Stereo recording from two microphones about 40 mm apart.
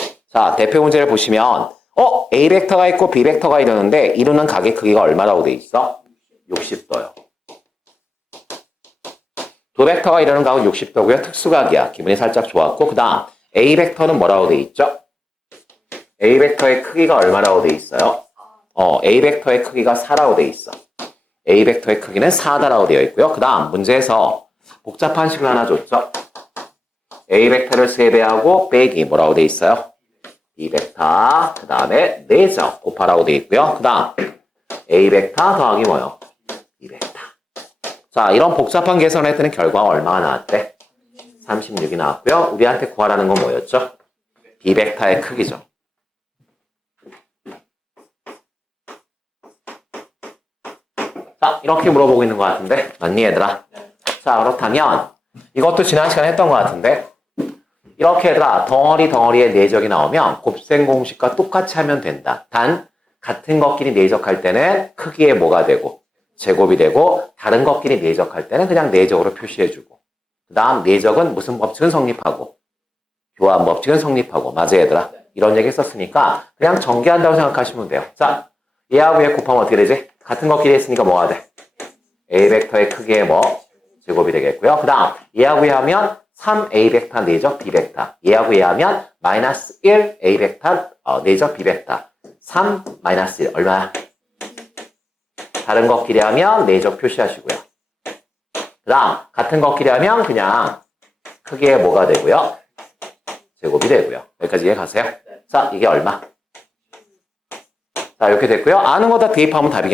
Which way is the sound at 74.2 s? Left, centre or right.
Centre.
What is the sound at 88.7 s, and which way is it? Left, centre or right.
Speech, left.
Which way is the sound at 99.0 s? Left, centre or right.
Centre.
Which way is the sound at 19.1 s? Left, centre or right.
Left.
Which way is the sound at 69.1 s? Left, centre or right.
Centre.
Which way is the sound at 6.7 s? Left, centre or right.
Centre.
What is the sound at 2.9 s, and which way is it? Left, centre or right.
Speech, left.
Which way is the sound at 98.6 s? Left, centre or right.
Left.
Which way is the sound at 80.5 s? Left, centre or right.
Centre.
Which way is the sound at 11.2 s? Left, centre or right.
Left.